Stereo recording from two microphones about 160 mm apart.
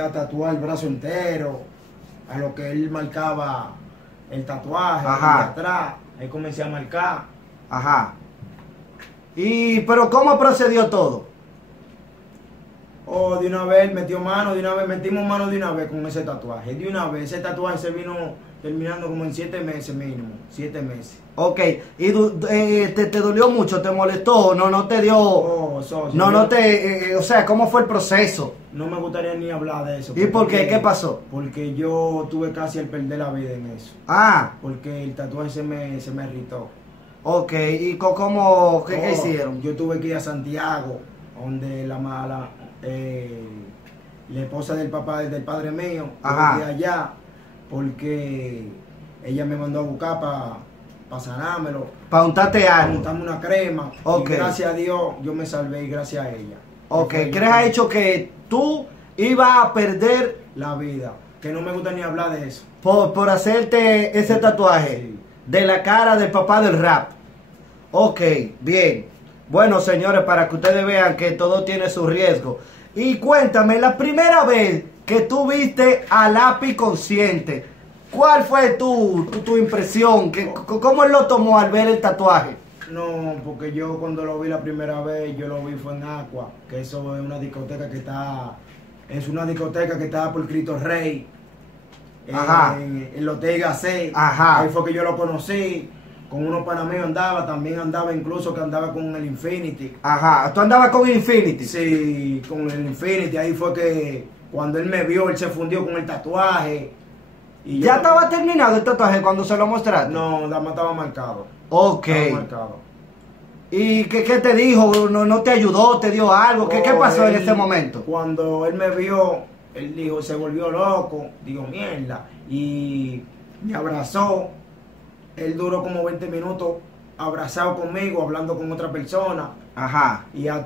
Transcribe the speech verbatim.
a tatuar el brazo entero, a lo que él marcaba el tatuaje, de atrás, ahí comencé a marcar. Ajá. Y, pero ¿cómo procedió todo? Oh, de una vez metió mano, de una vez, metimos mano de una vez con ese tatuaje, de una vez, ese tatuaje se vino terminando como en siete meses mínimo, siete meses. Ok, ¿y eh, te, te dolió mucho, te molestó, no, no te dio, oh, socio, no, no te, eh, o sea, ¿cómo fue el proceso? No me gustaría ni hablar de eso. ¿Y por qué? ¿Qué pasó? Porque yo tuve casi el perder la vida en eso. Ah. Porque el tatuaje se me, se me irritó. Ok, ¿y cómo, qué, oh, qué hicieron? Yo tuve que ir a Santiago, donde la mala, eh, la esposa del papá, del padre mío, tuve que ir allá, porque ella me mandó a buscar para pa sanármelo. Para untarte algo. Para untarme una crema. Okay. Y gracias a Dios yo me salvé y gracias a ella. Ok, ¿crees ha hecho que tú ibas a perder la vida? Que no me gusta ni hablar de eso. Por, por hacerte ese tatuaje. Sí. De la cara del papá del rap. Ok, bien. Bueno, señores, para que ustedes vean que todo tiene su riesgo. Y cuéntame, la primera vez que tú viste a Lápiz consciente, ¿cuál fue tu, tu, tu impresión? ¿Qué, ¿Cómo él lo tomó al ver el tatuaje? No, porque yo cuando lo vi la primera vez, yo lo vi fue en Aqua, que eso es una discoteca que está, es una discoteca que está por Cristo Rey. Ajá. En, en Lotega C. Ajá. Ahí fue que yo lo conocí. Con unos panas míos andaba, también andaba incluso que andaba con el Infinity. Ajá. ¿Tú andabas con el Infinity? Sí, con el Infinity. Ahí fue que cuando él me vio, él se fundió con el tatuaje. Y ¿Ya yo, estaba terminado el tatuaje cuando se lo mostraste? No, nada más estaba marcado. Ok. Estaba marcado. ¿Y qué, qué te dijo? ¿No, no te ayudó? ¿Te dio algo? ¿Qué, oh, qué pasó él, en ese momento? Cuando él me vio, él dijo, se volvió loco. Digo, mierda. Y me abrazó. Él duró como veinte minutos abrazado conmigo, hablando con otra persona. Ajá. Y a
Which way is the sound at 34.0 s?
15° left (ahead or behind).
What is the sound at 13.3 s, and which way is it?
Speech, centre (ahead or behind).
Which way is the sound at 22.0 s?
15° left (ahead or behind).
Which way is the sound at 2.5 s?
Centre (ahead or behind).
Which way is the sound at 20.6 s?
Centre (ahead or behind).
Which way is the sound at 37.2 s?
15° left (ahead or behind).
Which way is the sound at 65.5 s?
20° left (ahead or behind).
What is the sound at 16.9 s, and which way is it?
Speech, centre (ahead or behind).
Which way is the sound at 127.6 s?
Centre (ahead or behind).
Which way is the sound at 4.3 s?
Centre (ahead or behind).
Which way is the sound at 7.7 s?
15° left (ahead or behind).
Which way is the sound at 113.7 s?
15° left (ahead or behind).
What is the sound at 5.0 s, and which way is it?
A man's voice, 15° left (ahead or behind).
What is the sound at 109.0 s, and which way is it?
Speech, 10° left (ahead or behind).